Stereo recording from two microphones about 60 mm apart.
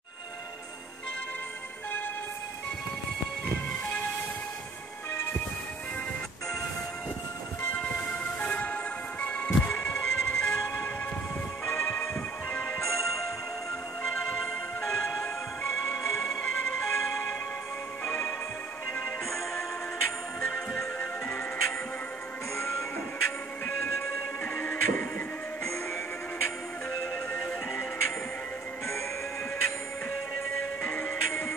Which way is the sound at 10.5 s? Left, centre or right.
Left.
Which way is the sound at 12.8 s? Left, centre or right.
Centre.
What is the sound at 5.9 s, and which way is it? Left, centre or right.
Music, centre.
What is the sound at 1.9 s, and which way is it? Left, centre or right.
Music, left.